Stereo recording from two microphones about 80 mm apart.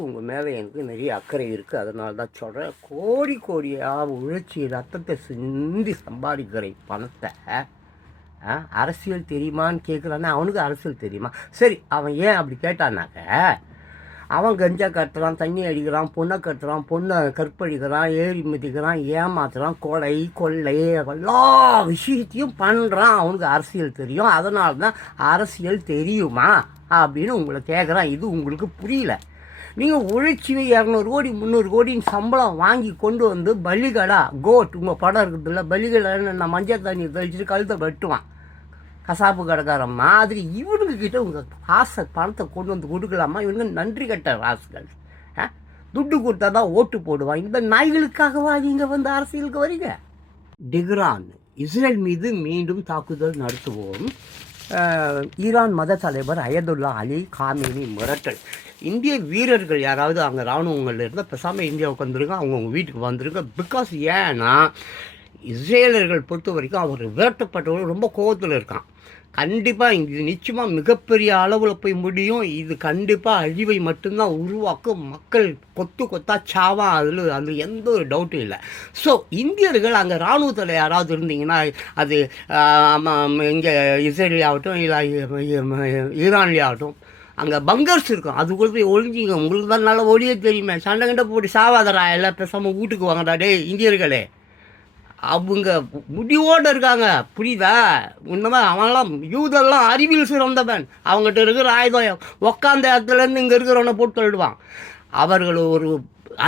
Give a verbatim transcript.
உங்கள் மேலே எனக்கு நிறைய அக்கறை இருக்குது. அதனால தான் சொல்கிறேன். கோடி கோடியாக உழைச்சி ரத்தத்தை சிந்தி சம்பாதிக்கிற பணத்தை அரசியல் தெரியுமான்னு கேட்குறான்னா அவனுக்கு அரசியல் தெரியுமா? சரி, அவன் ஏன் அப்படி கேட்டானாக்க, அவன் கஞ்சா கட்டுறான், தண்ணி அடிக்கிறான், பொண்ணை கட்டுறான், பொண்ணை கற்பழிக்கிறான், ஏறி மிதிக்கிறான், ஏமாத்துறான், கொலை கொள்ளை எல்லா விஷயத்தையும் பண்ணுறான். அவனுக்கு அரசியல் தெரியும். அதனால தான் அரசியல் தெரியுமா அப்படின்னு உங்களை கேட்குறான். இது உங்களுக்கு புரியல. நீங்கள் உழைச்சி இரநூறு கோடி முந்நூறு கோடின்னு சம்பளம் வாங்கி கொண்டு வந்து பலிகடா கோட் உங்கள் படம் இருக்குதுல்ல, பலிகடான்னு நான் மஞ்சள் தண்ணி தெளிச்சுட்டு கழுத்தை வெட்டுவான் கசாப்பு கடைக்கார மாதிரி. இவனுக்கு கிட்ட உங்கள் காசை பணத்தை கொண்டு வந்து கொடுக்கலாமா? இவனுக்கு நன்றி கட்ட ராசுகள். துட்டு கொடுத்தா தான் ஓட்டு போடுவான். இந்த நாய்களுக்காகவா நீங்கள் வந்து அரசியலுக்கு வரீங்க? டிக்ரான், இஸ்ரேல் மீது மீண்டும் தாக்குதல் நடத்துவோம். ஈரான் மத தலைவர் அயதுல்லா அலி காமேனி மிரட்டல். இந்திய வீரர்கள் யாராவது அங்கே இராணுவங்களில் இருந்தால் பேசாமல் இந்தியாவுக்கு வந்துருங்க, அவங்கவுங்க வீட்டுக்கு வந்துருங்க. பிகாஸ் ஏன்னா இஸ்ரேலர்கள் பொறுத்த வரைக்கும் அவர் விரட்டப்பட்டவர்கள் ரொம்ப கோபத்தில் இருக்கான். கண்டிப்பாக இது நிச்சயமாக மிகப்பெரிய அளவில் போய் முடியும். இது கண்டிப்பாக அழிவை மட்டும்தான் உருவாக்கும். மக்கள் கொத்து கொத்தா சாவா, அதில் அதில் எந்த ஒரு டவுட்டும் இல்லை. ஸோ இந்தியர்கள் அங்கே இராணுவத்தில் யாராவது இருந்தீங்கன்னா, அது இங்கே இஸ்ரேலில் ஆகட்டும் இல்லை ஈரான்லேயே ஆகட்டும், அங்கே பங்கர்ஸ் இருக்கும். அதுக்குள்ள போய் ஒழிஞ்சிங்க. உங்களுக்கு தான் நல்லா ஒளியே தெரியுமே. சண்டை கண்டை போட்டு சாவாதரா, எல்லாம் பேசாமல் வீட்டுக்கு வாங்கடா டே இந்தியர்களே. அவங்க முடிவோடு இருக்காங்க, புரியுதா? உண்மையாக அவன்லாம் யூதெல்லாம் அறிவியல் சிறந்தவன். அவங்ககிட்ட இருக்கிற ஆயுதம் உக்காந்த இடத்துலேருந்து இங்கே இருக்கிறவனை போட்டு தள்ளுவான். அவர்கள் ஒரு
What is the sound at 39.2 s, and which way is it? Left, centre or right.
Speech, right.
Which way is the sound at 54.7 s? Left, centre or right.
Right.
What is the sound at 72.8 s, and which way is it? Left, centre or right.
Speech, right.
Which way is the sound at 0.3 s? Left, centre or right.
Right.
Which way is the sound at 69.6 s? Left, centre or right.
Right.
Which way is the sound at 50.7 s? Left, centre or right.
Right.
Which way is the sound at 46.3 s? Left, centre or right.
Right.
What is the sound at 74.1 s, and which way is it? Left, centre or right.
Speech, right.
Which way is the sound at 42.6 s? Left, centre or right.
Right.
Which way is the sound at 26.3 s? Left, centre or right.
Right.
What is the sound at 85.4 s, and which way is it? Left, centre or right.
A man's voice, right.